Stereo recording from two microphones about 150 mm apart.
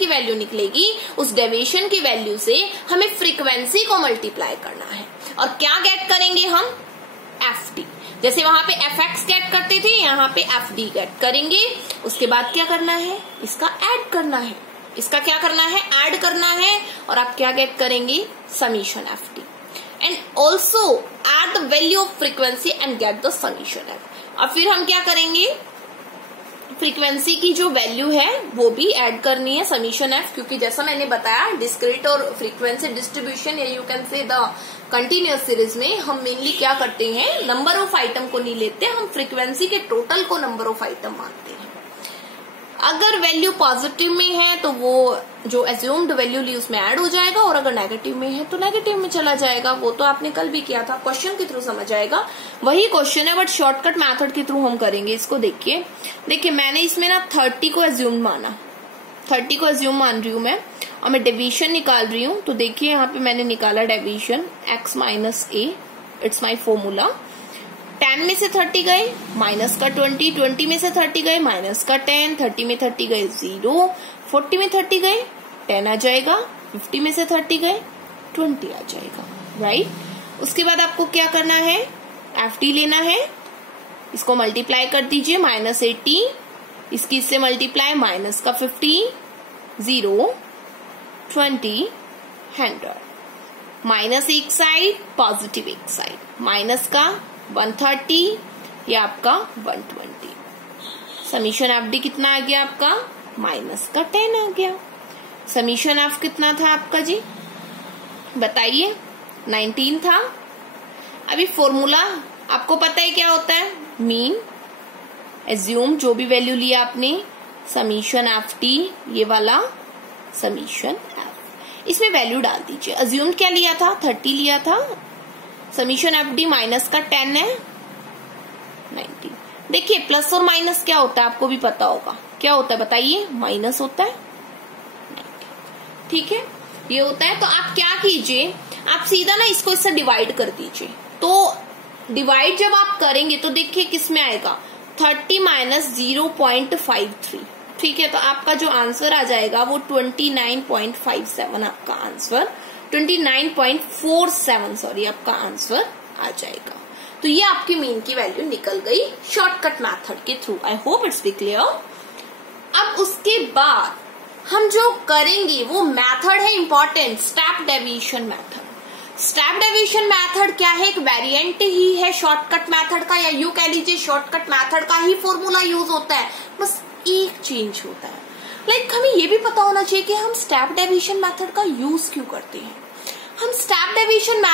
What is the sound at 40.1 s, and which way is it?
A woman's voice, 25° right (ahead or behind).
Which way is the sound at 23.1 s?
35° right (ahead or behind).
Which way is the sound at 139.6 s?
45° right (ahead or behind).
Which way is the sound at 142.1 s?
65° right (ahead or behind).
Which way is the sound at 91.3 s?
50° right (ahead or behind).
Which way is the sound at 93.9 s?
50° right (ahead or behind).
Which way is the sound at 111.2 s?
55° right (ahead or behind).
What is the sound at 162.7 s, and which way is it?
A woman's voice, 50° right (ahead or behind).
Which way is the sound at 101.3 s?
50° right (ahead or behind).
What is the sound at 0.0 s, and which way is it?
A woman's voice, 35° right (ahead or behind).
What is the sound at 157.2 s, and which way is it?
A woman's voice, 40° right (ahead or behind).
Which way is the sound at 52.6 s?
45° right (ahead or behind).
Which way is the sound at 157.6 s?
20° right (ahead or behind).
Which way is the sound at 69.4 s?
55° right (ahead or behind).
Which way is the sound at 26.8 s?
45° right (ahead or behind).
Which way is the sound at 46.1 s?
35° right (ahead or behind).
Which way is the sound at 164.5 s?
25° right (ahead or behind).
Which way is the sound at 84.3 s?
55° right (ahead or behind).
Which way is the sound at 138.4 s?
50° right (ahead or behind).